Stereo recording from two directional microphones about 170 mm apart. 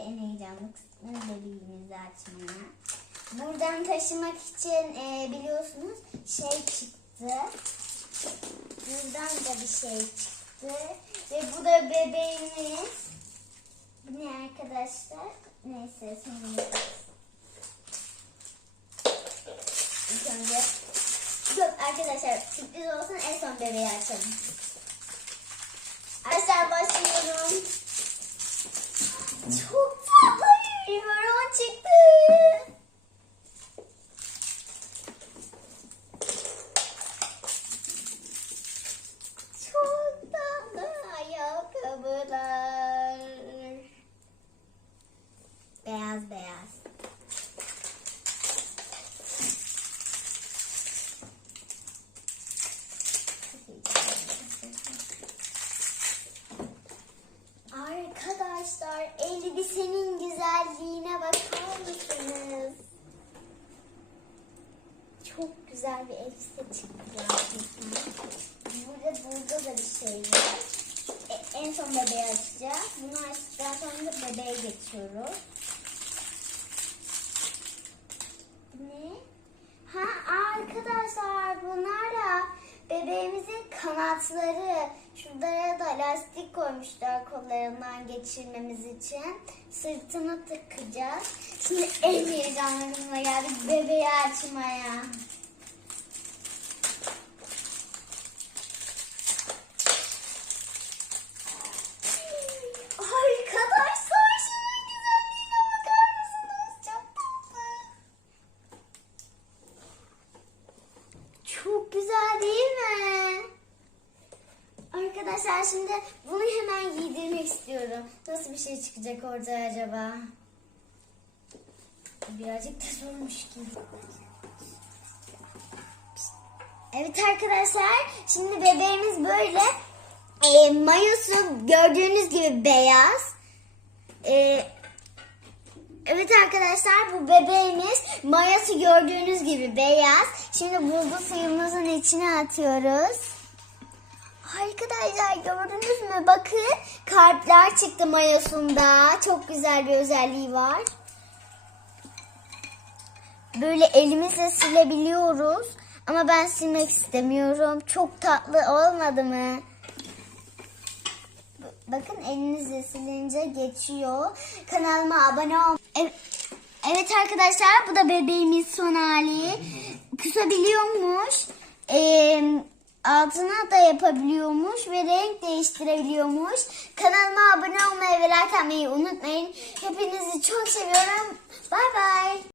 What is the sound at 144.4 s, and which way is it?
A child's voice, 5° right (ahead or behind).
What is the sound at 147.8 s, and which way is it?
A child's voice, 40° right (ahead or behind).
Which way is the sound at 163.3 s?
20° right (ahead or behind).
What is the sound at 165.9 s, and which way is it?
A child's voice, 5° right (ahead or behind).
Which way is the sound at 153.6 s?
5° right (ahead or behind).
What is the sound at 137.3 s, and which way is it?
A child's voice, 25° right (ahead or behind).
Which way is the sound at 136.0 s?
75° right (ahead or behind).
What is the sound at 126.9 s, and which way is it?
A woman's voice, 45° right (ahead or behind).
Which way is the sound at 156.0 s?
5° right (ahead or behind).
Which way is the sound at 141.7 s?
Centre (ahead or behind).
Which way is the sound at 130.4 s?
40° right (ahead or behind).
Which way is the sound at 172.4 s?
5° right (ahead or behind).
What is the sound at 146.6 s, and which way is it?
A child's voice, 35° right (ahead or behind).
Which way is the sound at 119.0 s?
Centre (ahead or behind).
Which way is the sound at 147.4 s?
20° right (ahead or behind).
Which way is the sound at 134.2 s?
65° right (ahead or behind).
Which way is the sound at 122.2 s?
Centre (ahead or behind).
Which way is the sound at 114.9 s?
5° right (ahead or behind).